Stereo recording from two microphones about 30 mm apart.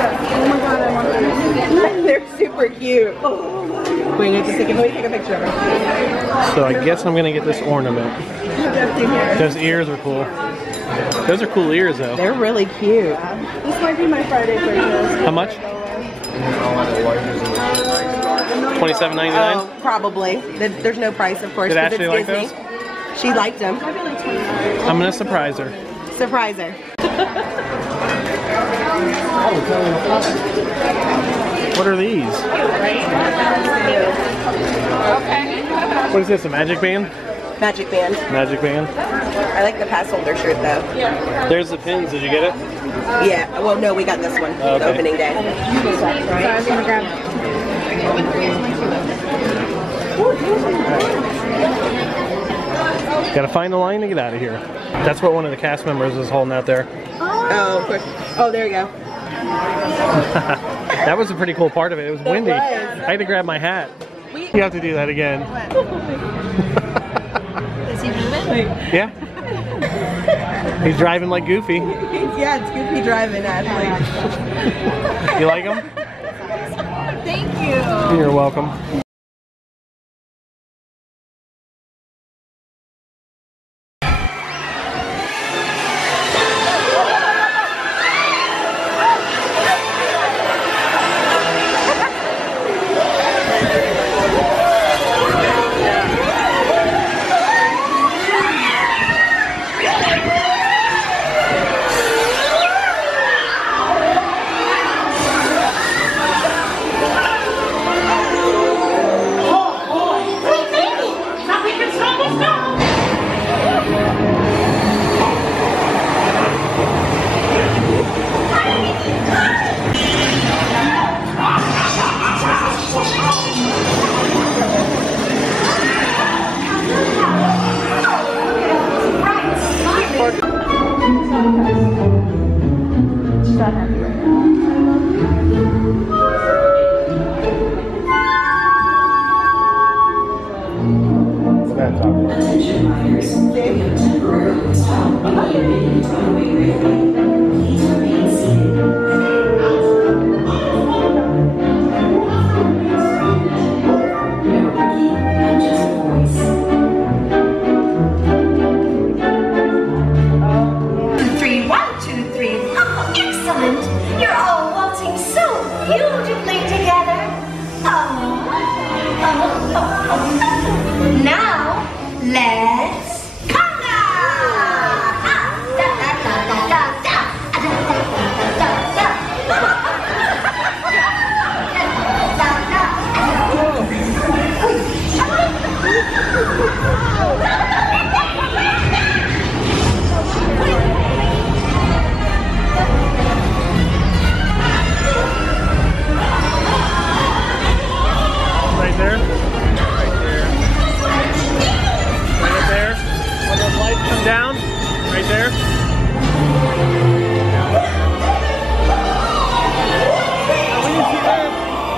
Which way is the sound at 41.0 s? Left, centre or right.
Centre.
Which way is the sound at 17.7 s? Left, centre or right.
Right.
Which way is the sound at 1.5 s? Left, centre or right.
Centre.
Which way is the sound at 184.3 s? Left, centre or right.
Centre.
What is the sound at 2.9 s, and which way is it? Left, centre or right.
A woman's voice, left.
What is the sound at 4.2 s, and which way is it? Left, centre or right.
Speech, left.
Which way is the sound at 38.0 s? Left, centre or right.
Centre.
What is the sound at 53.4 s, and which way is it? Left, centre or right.
Speech, right.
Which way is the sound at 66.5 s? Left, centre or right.
Centre.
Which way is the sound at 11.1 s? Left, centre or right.
Centre.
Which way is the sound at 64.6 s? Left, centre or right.
Centre.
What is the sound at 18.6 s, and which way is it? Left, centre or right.
Speech, centre.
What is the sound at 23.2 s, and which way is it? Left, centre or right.
A woman's voice, left.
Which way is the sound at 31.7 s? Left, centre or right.
Centre.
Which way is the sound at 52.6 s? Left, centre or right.
Centre.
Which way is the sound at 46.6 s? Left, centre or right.
Centre.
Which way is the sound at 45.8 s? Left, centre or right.
Right.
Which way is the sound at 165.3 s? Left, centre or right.
Centre.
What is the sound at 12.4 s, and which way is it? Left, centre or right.
Speech, left.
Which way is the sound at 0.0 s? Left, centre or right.
Centre.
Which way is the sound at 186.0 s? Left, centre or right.
Centre.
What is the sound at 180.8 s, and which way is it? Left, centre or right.
Chicken, right.